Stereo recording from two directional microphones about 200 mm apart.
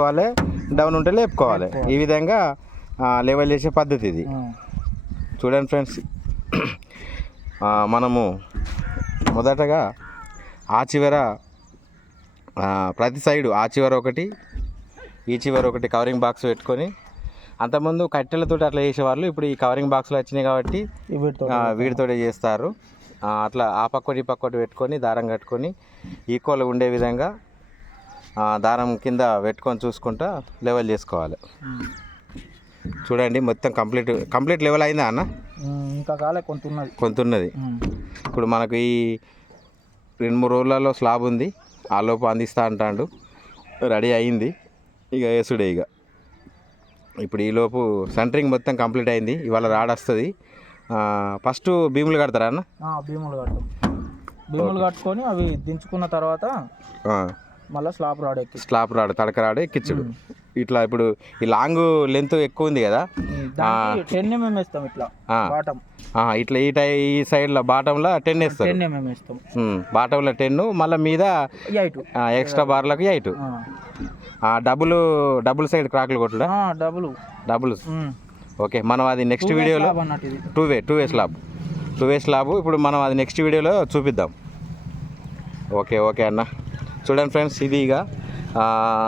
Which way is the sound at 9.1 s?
10° left (ahead or behind).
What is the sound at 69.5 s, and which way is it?
Speech, 5° left (ahead or behind).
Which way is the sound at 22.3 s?
Centre (ahead or behind).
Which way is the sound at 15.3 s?
Centre (ahead or behind).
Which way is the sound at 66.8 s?
5° left (ahead or behind).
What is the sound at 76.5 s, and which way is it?
Speech, 10° right (ahead or behind).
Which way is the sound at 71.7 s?
10° right (ahead or behind).